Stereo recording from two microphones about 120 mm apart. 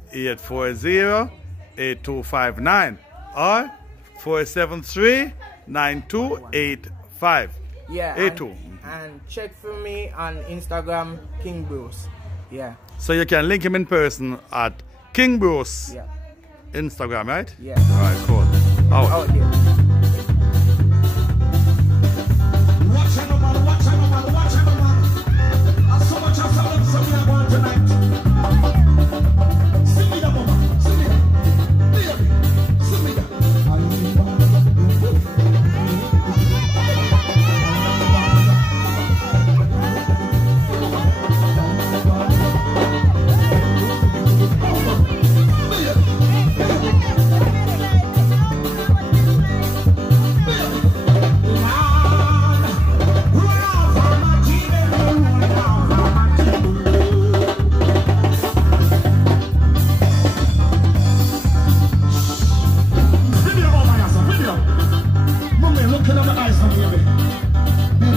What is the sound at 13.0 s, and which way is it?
Speech, 10° left (ahead or behind).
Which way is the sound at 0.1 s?
15° left (ahead or behind).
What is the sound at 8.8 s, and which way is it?
Speech, 25° right (ahead or behind).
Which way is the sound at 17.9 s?
15° left (ahead or behind).